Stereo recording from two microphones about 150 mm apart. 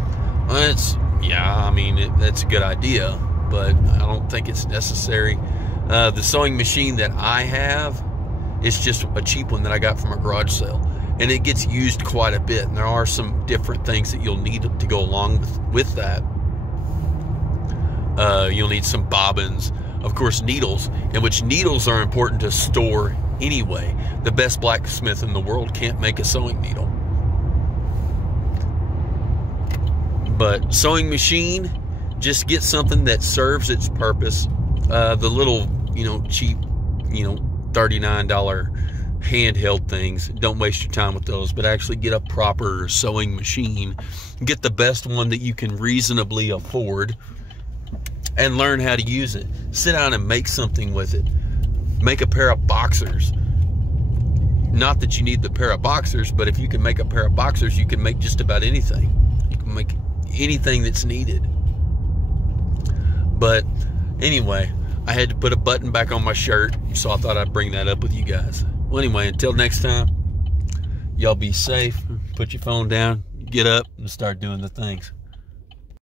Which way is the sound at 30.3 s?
10° right (ahead or behind).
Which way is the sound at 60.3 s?
10° right (ahead or behind).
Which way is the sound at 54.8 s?
10° right (ahead or behind).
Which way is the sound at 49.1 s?
20° right (ahead or behind).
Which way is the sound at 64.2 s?
15° right (ahead or behind).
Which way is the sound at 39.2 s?
15° right (ahead or behind).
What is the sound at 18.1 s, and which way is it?
Speech, 10° right (ahead or behind).